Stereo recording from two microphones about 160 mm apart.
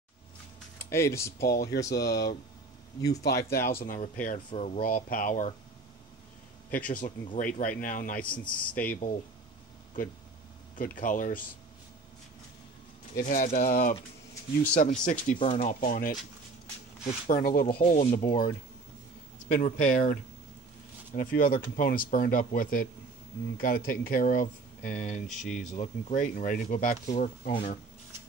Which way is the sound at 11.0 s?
55° left (ahead or behind).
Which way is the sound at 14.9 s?
55° left (ahead or behind).